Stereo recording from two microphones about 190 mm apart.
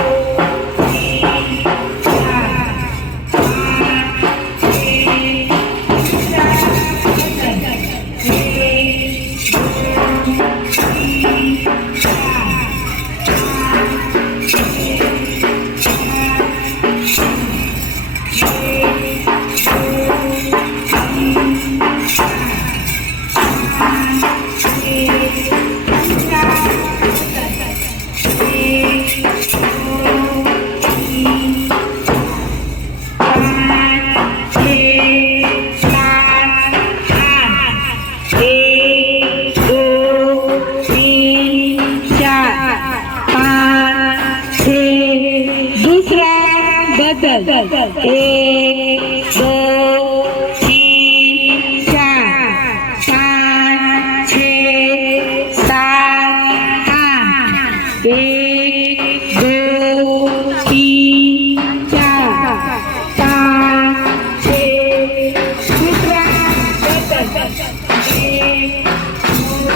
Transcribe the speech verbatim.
एक दो तीन चार पाँच छः सात आठ एक दो तीन चार पाँच छः दूसरा एक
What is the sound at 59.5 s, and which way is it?
Male singing, 55° right (ahead or behind).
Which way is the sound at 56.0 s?
5° right (ahead or behind).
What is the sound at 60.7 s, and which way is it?
Music, 35° right (ahead or behind).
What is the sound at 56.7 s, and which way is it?
Baby cry, 50° right (ahead or behind).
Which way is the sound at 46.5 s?
40° left (ahead or behind).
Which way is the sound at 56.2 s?
25° right (ahead or behind).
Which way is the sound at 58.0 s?
75° right (ahead or behind).